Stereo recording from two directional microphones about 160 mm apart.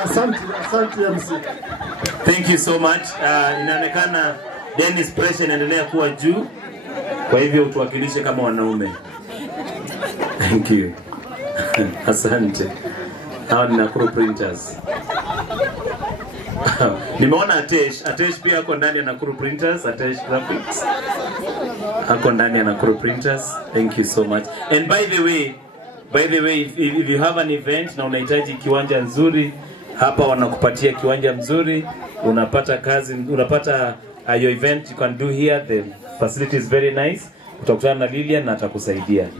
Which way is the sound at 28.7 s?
20° right (ahead or behind).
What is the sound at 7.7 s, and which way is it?
A man's voice, 30° right (ahead or behind).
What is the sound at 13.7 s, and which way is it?
A man's voice, 35° right (ahead or behind).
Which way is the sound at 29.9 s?
30° right (ahead or behind).